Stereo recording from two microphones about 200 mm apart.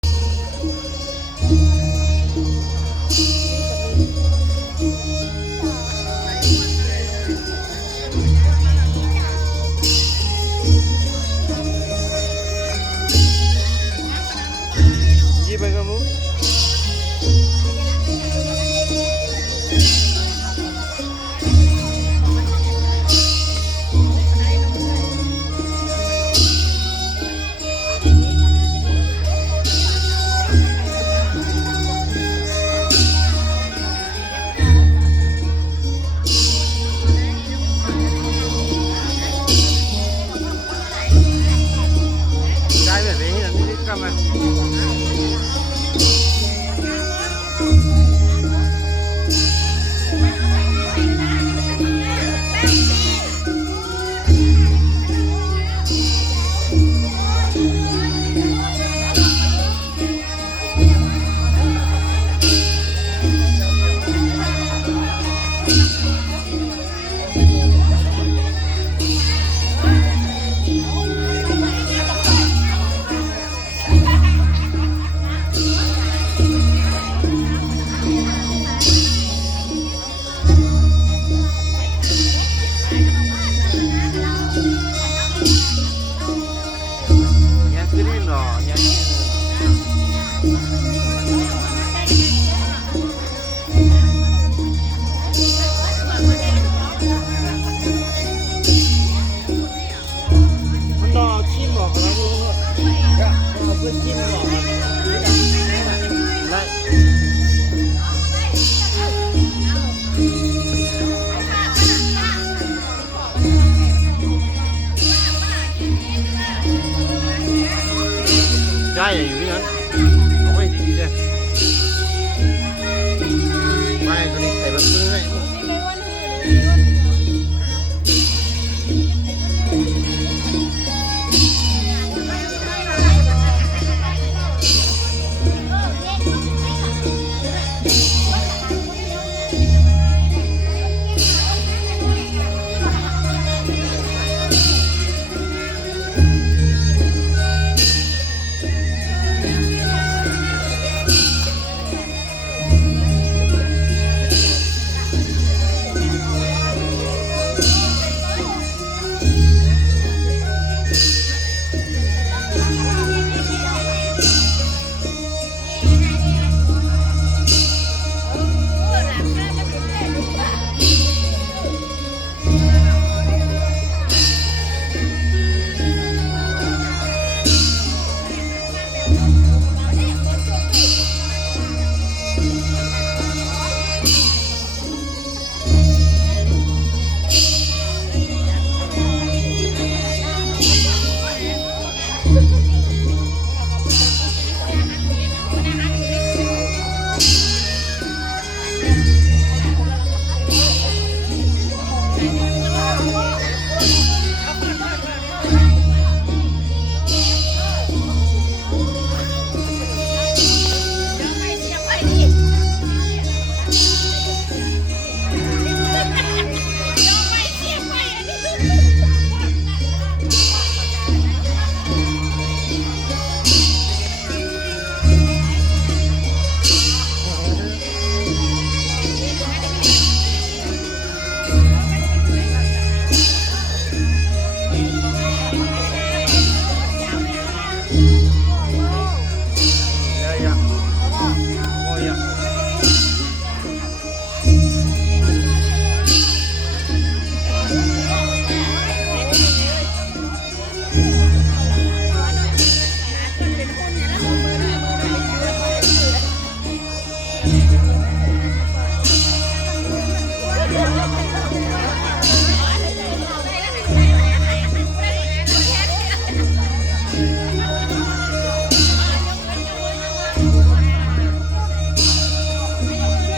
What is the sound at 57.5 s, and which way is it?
Music, 10° right (ahead or behind).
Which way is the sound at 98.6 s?
15° right (ahead or behind).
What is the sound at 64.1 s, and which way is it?
Music, 5° right (ahead or behind).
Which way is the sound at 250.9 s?
10° right (ahead or behind).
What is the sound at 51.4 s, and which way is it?
Music, 10° right (ahead or behind).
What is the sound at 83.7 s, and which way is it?
Music, 20° right (ahead or behind).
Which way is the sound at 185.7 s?
20° right (ahead or behind).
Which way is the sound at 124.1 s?
20° right (ahead or behind).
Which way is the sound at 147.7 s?
10° right (ahead or behind).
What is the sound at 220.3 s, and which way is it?
Music, centre (ahead or behind).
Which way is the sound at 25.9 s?
15° right (ahead or behind).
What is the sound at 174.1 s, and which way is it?
Music, 5° right (ahead or behind).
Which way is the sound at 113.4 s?
10° right (ahead or behind).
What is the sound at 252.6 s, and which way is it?
Music, 10° right (ahead or behind).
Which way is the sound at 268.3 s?
10° right (ahead or behind).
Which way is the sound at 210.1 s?
20° right (ahead or behind).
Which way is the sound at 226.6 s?
Centre (ahead or behind).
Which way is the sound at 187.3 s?
25° right (ahead or behind).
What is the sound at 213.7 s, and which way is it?
Music, 15° right (ahead or behind).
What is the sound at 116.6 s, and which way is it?
Music, 10° right (ahead or behind).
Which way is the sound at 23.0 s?
20° right (ahead or behind).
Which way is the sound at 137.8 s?
15° right (ahead or behind).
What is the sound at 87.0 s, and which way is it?
Music, 20° right (ahead or behind).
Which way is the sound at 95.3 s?
15° right (ahead or behind).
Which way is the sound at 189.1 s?
30° right (ahead or behind).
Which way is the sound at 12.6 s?
15° right (ahead or behind).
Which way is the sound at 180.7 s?
5° right (ahead or behind).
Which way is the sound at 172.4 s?
5° right (ahead or behind).